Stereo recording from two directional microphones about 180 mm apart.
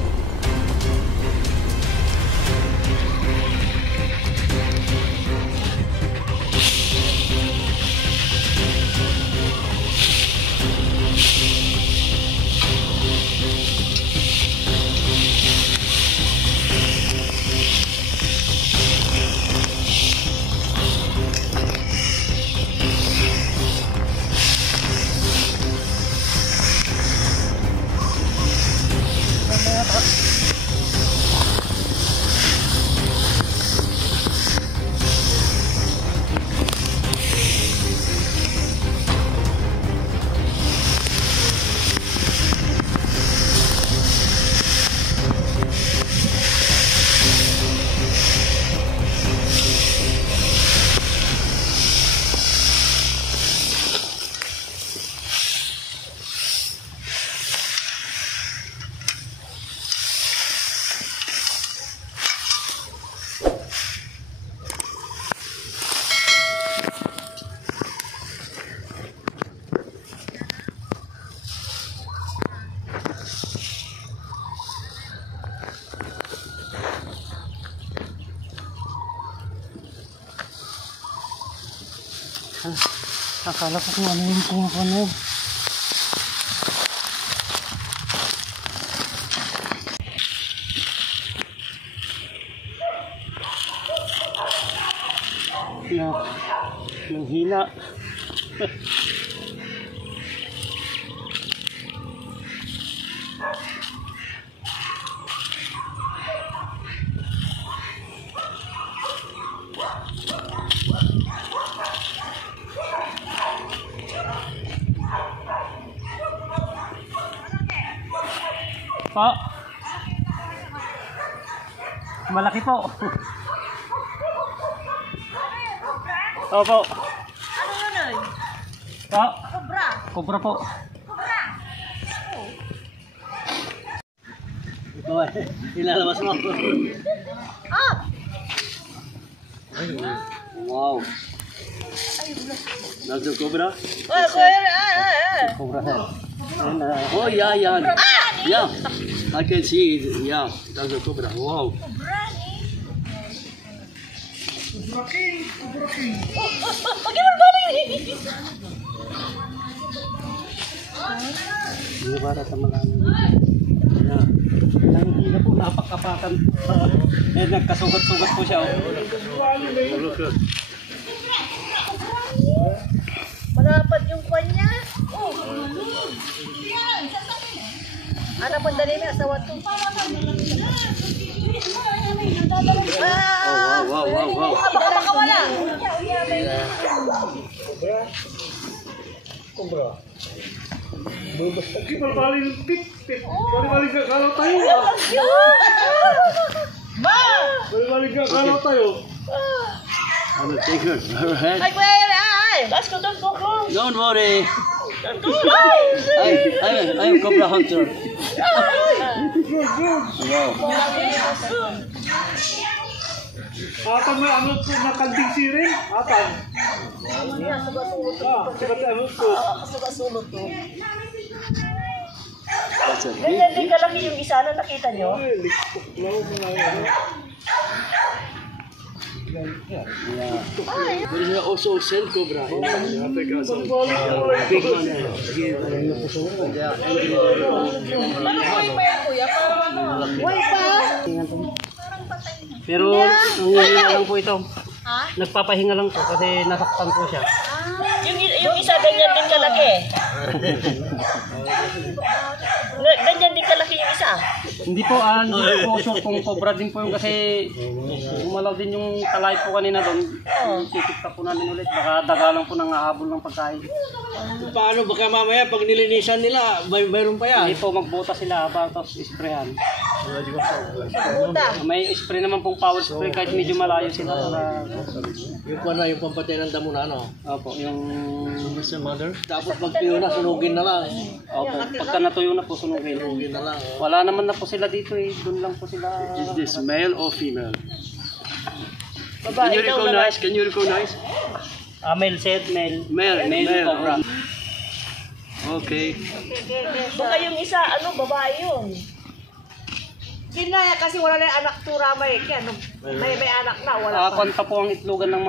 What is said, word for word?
Akala ko kung ano yung kung ano. Na, nang hina. Po. Malaki po. Opo. Ano yun eh? Po. Cobra. Cobra po. Cobra. Oh. Ito eh. Ilalabas mo. Ah! Wow. Nasa cobra? Oh, cobra. Cobra. Oh, yeah, yeah. Yeah, I can see it. Yeah, that's a cobra. Wow. Braking, braking. Oh, bagaimana balik? Ini para sa malalim. Ayan. Hindi na po napakapakan. Eh, nagkasugat-sugat po siya. Malapad yung kwan niya. Oh. Ano pang dali na asawa to? Ah! Wow, wow, wow. Baka makawala. Kubra. Lagi balik pit pit. Balik-balik ka kalau tayo. Ma! Balik-balik ka kalau tayo. Ano tingin? Ay, ay, ay. Let's go, don't go close. Don't worry. Don't go. I I I am Cobra Hunter. Wow. Atan may ano po nakanding sirin? Atan? Ah, sagat ano po? Sugat-sulot po. Ganyan din kalaki yung isa na nakita nyo? Yeah. There is also sand cobra in Africa. So big one. Pero nangihinga lang po ito. Ha? Nagpapahinga lang po kasi nasaktan po siya. Ah. Yung, yung isa ganyan din kalaki. Ganyan din kalaki yung isa. Hindi po, ah, hindi po sure kung cobra din po yung kasi umalaw din yung talay po kanina doon. Oh. Titikta po namin ulit. Baka daga lang po nang hahabol ng pagkain. Paano baka mamaya pag nilinisan nila, may mayroon pa yan? Hindi po, magbuta sila tapos isprehan. May spray naman pong power spray kahit medyo malayo sila. Para... Yung pa na, yung pampatay ng damo na ano? Opo, yung... Mother? Tapos pag tuyo na, sunugin na lang. Opo, pagka natuyo na po, sunugin. Sunugin na lang. Oh. Wala naman na po sila dito eh. Doon lang po sila. Is this male or female? Baba, can you recognize? Can you recognize? Ah, male said male. Male, male, male cobra. Okay. Baka yung isa, ano, babae yun. Kinaya kasi wala na anak turama eh. Kaya may, may anak na, wala pa. Ah, kwanta po ang itlogan ng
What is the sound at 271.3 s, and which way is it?
A man's voice, 15° left (ahead or behind).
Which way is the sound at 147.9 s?
Centre (ahead or behind).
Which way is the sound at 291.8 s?
5° left (ahead or behind).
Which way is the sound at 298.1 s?
10° left (ahead or behind).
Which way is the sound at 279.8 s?
20° left (ahead or behind).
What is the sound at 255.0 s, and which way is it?
Speech, 15° left (ahead or behind).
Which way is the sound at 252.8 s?
15° right (ahead or behind).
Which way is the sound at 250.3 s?
10° left (ahead or behind).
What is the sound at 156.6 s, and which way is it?
Speech, centre (ahead or behind).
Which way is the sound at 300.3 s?
20° left (ahead or behind).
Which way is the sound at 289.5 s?
10° left (ahead or behind).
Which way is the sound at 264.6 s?
35° left (ahead or behind).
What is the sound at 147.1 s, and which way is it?
Speech, 10° right (ahead or behind).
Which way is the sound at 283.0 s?
10° left (ahead or behind).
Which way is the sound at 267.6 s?
5° left (ahead or behind).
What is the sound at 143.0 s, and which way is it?
Speech, 10° right (ahead or behind).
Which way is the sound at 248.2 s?
20° right (ahead or behind).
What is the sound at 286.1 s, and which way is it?
A man's voice, centre (ahead or behind).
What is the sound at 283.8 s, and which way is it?
A man's voice, 10° right (ahead or behind).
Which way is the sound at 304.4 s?
10° right (ahead or behind).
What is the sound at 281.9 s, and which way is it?
A man's voice, 10° right (ahead or behind).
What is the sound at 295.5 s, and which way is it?
Speech, 5° left (ahead or behind).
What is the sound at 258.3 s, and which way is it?
A man's voice, 10° left (ahead or behind).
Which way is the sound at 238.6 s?
20° left (ahead or behind).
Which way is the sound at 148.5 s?
15° right (ahead or behind).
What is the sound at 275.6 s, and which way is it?
A man's voice, 25° left (ahead or behind).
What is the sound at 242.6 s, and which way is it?
Speech, 10° left (ahead or behind).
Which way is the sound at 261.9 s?
10° left (ahead or behind).